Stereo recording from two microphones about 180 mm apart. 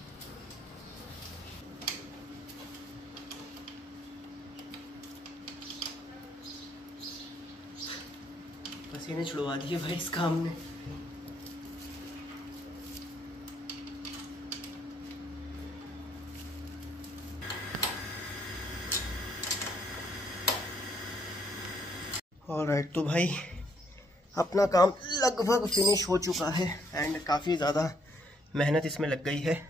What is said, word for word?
पसीने छुड़वा दिए भाई इस काम ने। ऑलराइट, तो भाई अपना काम लगभग फिनिश हो चुका है एंड काफ़ी ज़्यादा मेहनत इसमें लग गई है।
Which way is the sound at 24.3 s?
20° left (ahead or behind).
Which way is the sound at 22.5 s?
15° left (ahead or behind).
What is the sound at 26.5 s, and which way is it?
Speech, 20° left (ahead or behind).